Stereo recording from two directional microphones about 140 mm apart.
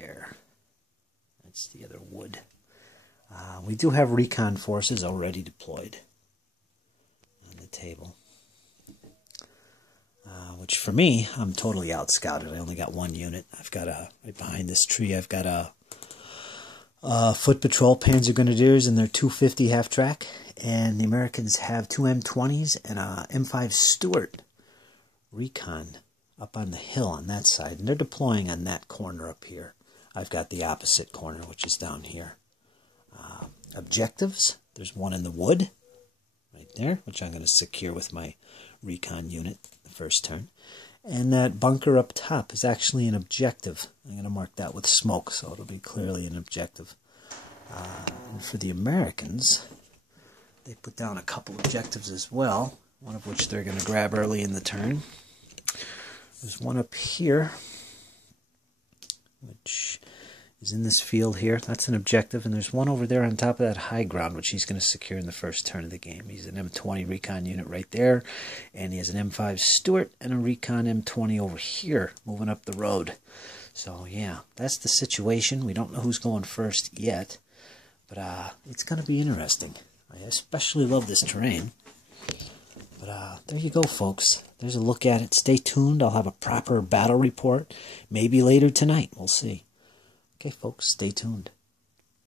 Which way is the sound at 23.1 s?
25° left (ahead or behind).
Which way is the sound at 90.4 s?
35° left (ahead or behind).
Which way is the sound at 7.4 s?
50° left (ahead or behind).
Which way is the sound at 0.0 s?
15° left (ahead or behind).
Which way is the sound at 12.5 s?
50° left (ahead or behind).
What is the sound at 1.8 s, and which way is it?
Speech, 10° left (ahead or behind).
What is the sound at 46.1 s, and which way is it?
Speech, 35° left (ahead or behind).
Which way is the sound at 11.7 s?
20° left (ahead or behind).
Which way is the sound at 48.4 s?
30° left (ahead or behind).